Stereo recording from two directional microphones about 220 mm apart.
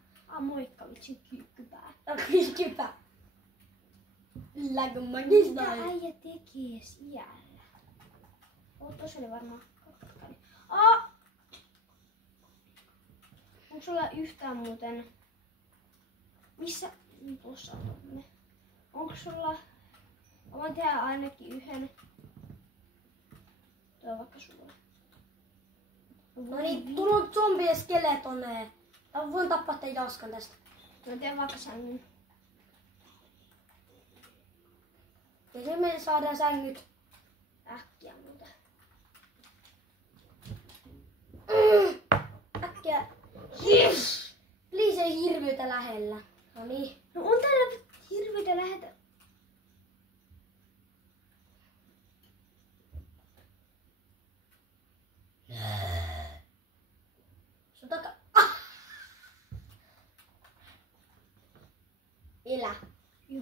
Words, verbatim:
Ah, moikka, vitsi kyykypää. Kyykypää. Läggo magista. Mitä äijä tekee siellä? Oh, tossa oli varmaan kakkainen. Ah! Onko sulla yhtään muuten... Missä... Tuossa on tommonen. Onko sulla... Mä voin tehdä ainakin yhden. Tuo vaikka sulle. No niin, tullut zombie skeletoneen. Mä voin tappaa tän Jaskan tästä. Mä teen vaikka sängyn. Ja sitten me saadaan sängyt äkkiä muuten. Äkkiä. Yes! Please ei hirviötä lähellä. No niin. No on täällä hirviötä lähellä. Sun taka... Ah! Elä.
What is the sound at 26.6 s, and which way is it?
Speech, 15° right (ahead or behind).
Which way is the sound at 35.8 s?
15° right (ahead or behind).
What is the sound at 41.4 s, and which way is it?
Gasp, 15° right (ahead or behind).